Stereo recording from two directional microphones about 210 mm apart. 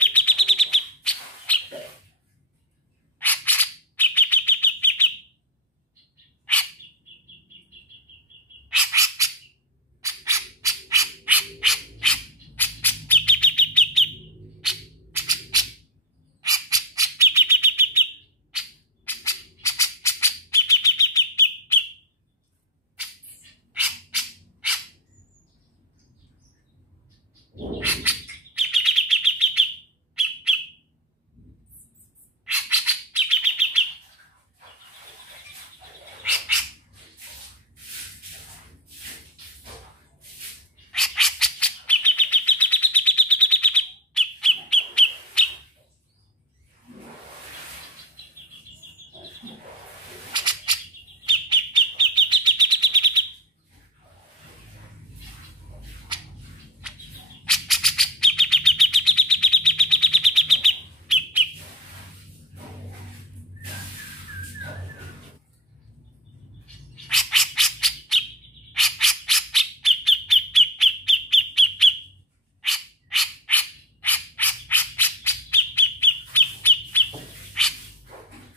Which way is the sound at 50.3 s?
20° right (ahead or behind).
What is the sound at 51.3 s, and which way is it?
Chirp, 20° right (ahead or behind).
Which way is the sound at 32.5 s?
5° right (ahead or behind).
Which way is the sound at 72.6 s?
Centre (ahead or behind).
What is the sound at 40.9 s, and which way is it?
Bird, centre (ahead or behind).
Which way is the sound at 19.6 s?
15° left (ahead or behind).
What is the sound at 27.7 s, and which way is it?
Bird, 10° right (ahead or behind).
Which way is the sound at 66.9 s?
Centre (ahead or behind).